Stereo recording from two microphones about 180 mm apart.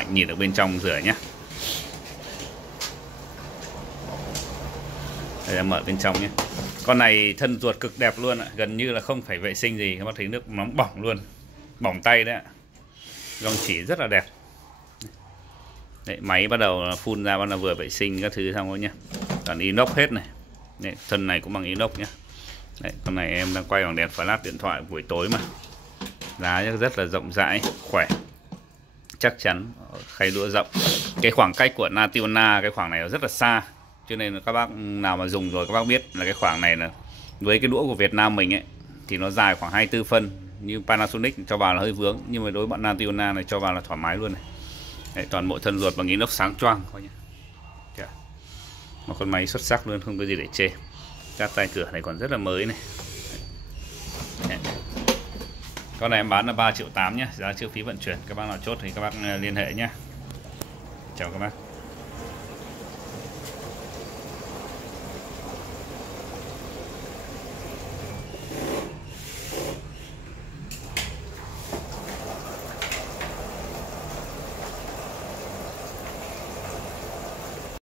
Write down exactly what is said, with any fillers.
nhìn ở bên trong rửa nhé. Đây là mở bên trong nhé. Con này thân ruột cực đẹp luôn ạ, gần như là không phải vệ sinh gì, các bác thấy nước nóng bỏng luôn, bỏng tay đấy ạ. Gông chỉ rất là đẹp. Đấy, máy bắt đầu phun ra, bắt đầu vừa vệ sinh các thứ xong rồi nhé. Toàn inox hết này. Đấy, thân này cũng bằng inox nhé. Đấy, con này em đang quay bằng đèn flash điện thoại buổi tối mà. Giá rất là rộng rãi, khỏe, chắc chắn, khay đũa rộng. Cái khoảng cách của Nationa, cái khoảng này rất là xa, cho nên là các bác nào mà dùng rồi các bác biết là cái khoảng này là với cái đũa của Việt Nam mình ấy thì nó dài khoảng hai mươi tư phân. Như Panasonic cho vào là hơi vướng, nhưng mà đối với bọn Nationa này cho vào là thoải mái luôn này. Đấy, toàn bộ thân ruột bằng inox sáng choang coi nhé. Một con máy xuất sắc luôn, không có gì để chê. Các tay cửa này còn rất là mới này. Đấy. Con này em bán là ba triệu tám nhé, giá chưa phí vận chuyển. Các bác nào chốt thì các bác liên hệ nhé. Chào các bác.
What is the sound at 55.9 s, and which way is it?
Speech, 5° left (ahead or behind).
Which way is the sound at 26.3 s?
5° left (ahead or behind).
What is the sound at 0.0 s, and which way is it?
Speech, 5° left (ahead or behind).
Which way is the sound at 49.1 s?
15° left (ahead or behind).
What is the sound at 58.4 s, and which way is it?
Speech, centre (ahead or behind).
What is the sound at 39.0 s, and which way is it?
Speech, 10° left (ahead or behind).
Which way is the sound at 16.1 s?
5° left (ahead or behind).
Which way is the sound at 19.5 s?
5° left (ahead or behind).